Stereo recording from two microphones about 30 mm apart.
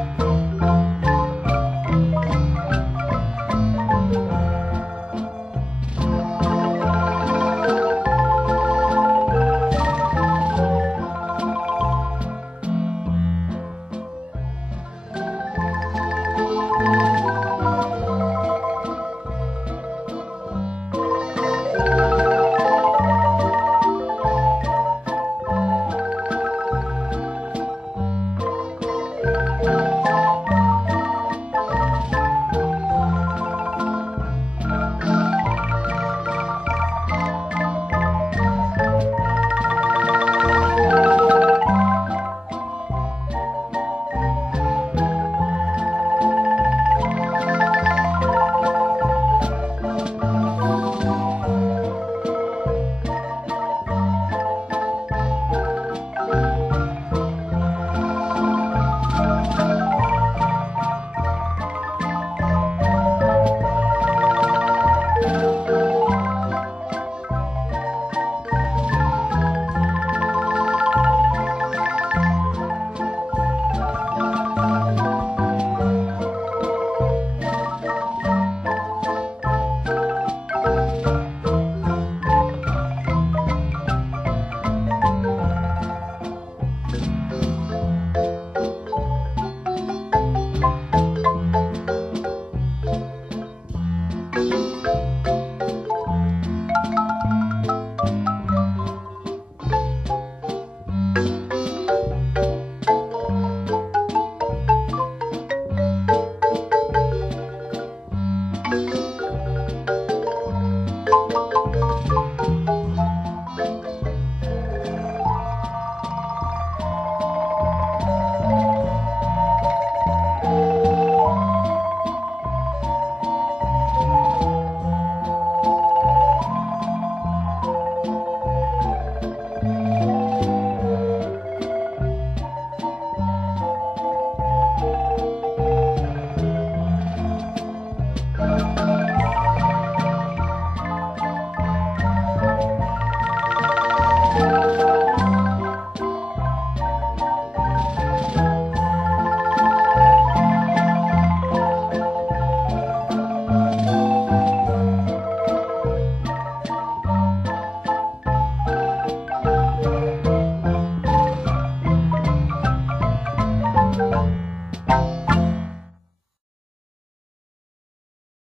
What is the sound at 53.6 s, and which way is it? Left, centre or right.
Marimba, right.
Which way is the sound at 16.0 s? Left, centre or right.
Right.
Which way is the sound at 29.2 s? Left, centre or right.
Right.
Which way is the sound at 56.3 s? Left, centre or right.
Right.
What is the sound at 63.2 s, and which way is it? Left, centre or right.
Marimba, right.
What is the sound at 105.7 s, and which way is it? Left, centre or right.
Music, right.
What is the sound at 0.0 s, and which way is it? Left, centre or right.
Music, right.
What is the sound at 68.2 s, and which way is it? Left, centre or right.
Music, right.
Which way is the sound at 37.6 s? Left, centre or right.
Right.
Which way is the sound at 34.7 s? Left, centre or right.
Right.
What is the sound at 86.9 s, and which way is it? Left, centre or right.
Music, right.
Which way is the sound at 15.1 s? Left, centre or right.
Right.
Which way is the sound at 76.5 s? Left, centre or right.
Right.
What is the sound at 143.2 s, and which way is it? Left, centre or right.
Music, right.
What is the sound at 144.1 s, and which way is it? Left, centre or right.
Marimba, right.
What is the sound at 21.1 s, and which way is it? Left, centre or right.
Music, right.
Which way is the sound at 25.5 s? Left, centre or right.
Right.